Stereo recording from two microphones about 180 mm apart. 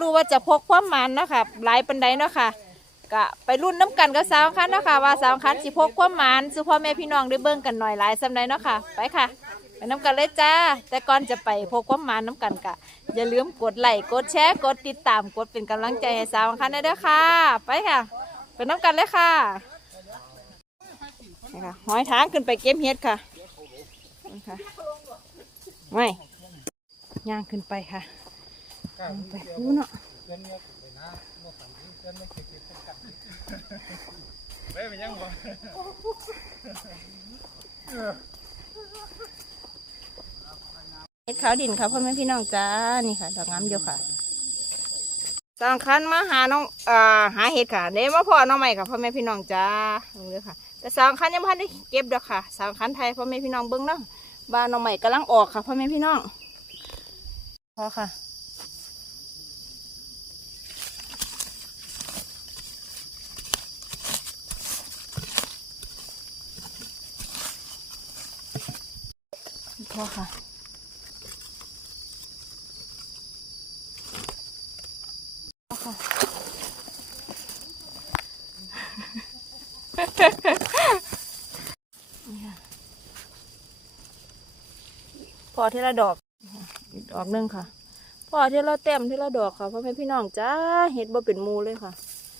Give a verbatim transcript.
ดูว่าจะพกความมันเนาะค่ะหลายปันไดเนาะค่ะก็ไปรุ่นน้ำกันกับสาวคันเนาะค่ะว่าสาวคันสิพกความมันสุพ่อแม่พี่น้องได้เบิ่งกันหน่อยหลายสำใดเนาะค่ะไปค่ะไปน้ำกันเลยจ้าแต่ก่อนจะไปพกความมันน้ำกันกะอย่าลืมกดไลค์กดแชร์กดติดตามกดเป็นกำลังใจให้สาวคันได้ด้วยค่ะไปค่ะไปน้ำกันเลยค่ะค่ะห้อยทางขึ้นไปเก็บเห็ดค่ะค่ะไม่ย่างขึ้นไปค่ะไปพูเนาะเห็ดขาวดินค่ะพ่อแม่พี่น้องจ้านี่ค่ะดอกงามเดียวค่ะสองคันมาหาน้องอ่าหาเห็ดค่ะเดี๋ยวมาพ่อน้องใหม่ค่ะพ่อแม่พี่น้องจ้าลงเลยค่ะแต่สองคันยังไม่ได้เก็บดอกค่ะสองคันไทยพ่อแม่พี่น้องเบิ้งเนาะบ้านน้องใหม่กำลังออกค่ะพ่อแม่พี่น้องพอค่ะพอค่ะพอค่ะพอที่ละดอกอีกดอกนึงค่ะพอที่ละเต็มที่ละดอกค่ะพ่อแม่พี่น้องจ้าเห็ดบ่เป็นมูเลยค่ะ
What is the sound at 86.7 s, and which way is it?
Snake, centre (ahead or behind).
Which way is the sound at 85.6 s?
5° right (ahead or behind).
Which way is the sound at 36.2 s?
15° right (ahead or behind).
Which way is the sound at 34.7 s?
10° left (ahead or behind).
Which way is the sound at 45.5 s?
Centre (ahead or behind).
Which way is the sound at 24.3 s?
5° right (ahead or behind).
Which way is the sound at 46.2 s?
Centre (ahead or behind).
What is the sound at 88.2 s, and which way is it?
Speech, centre (ahead or behind).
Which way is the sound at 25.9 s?
5° right (ahead or behind).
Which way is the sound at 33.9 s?
20° right (ahead or behind).